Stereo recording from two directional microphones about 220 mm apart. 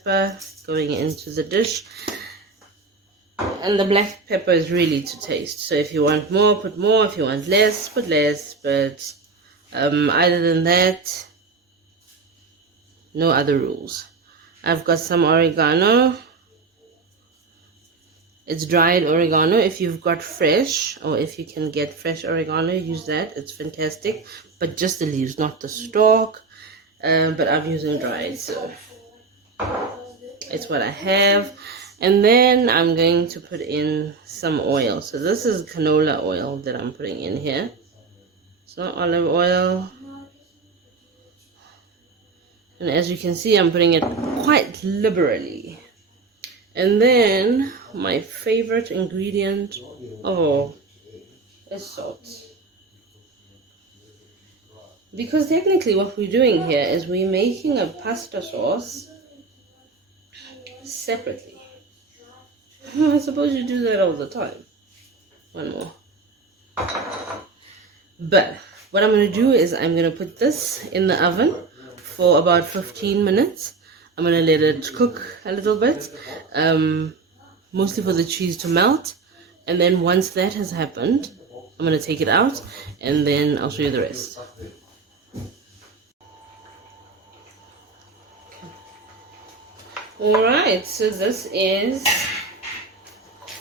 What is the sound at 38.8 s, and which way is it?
Speech, 45° right (ahead or behind).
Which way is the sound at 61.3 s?
50° right (ahead or behind).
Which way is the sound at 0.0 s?
45° right (ahead or behind).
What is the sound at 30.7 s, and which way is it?
Speech, 50° right (ahead or behind).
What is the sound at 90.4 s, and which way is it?
Speech, 45° right (ahead or behind).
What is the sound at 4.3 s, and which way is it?
Speech, 45° right (ahead or behind).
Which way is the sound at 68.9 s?
50° right (ahead or behind).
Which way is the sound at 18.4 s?
40° right (ahead or behind).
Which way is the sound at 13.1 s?
45° right (ahead or behind).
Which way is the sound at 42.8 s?
50° right (ahead or behind).